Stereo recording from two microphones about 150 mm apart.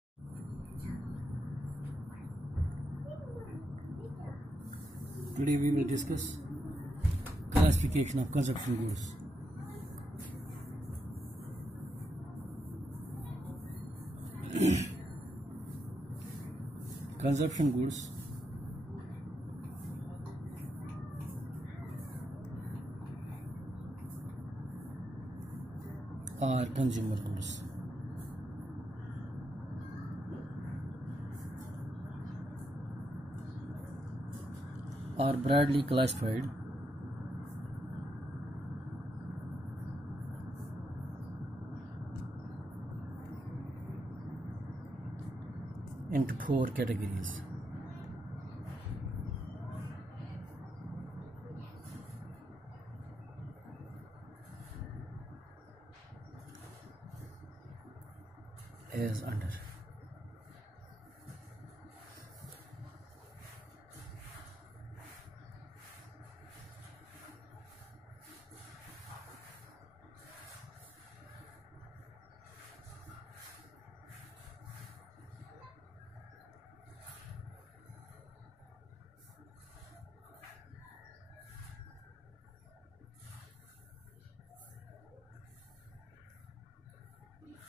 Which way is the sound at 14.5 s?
50° right (ahead or behind).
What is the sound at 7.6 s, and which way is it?
Speech, 50° right (ahead or behind).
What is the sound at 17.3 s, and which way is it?
Speech, 50° right (ahead or behind).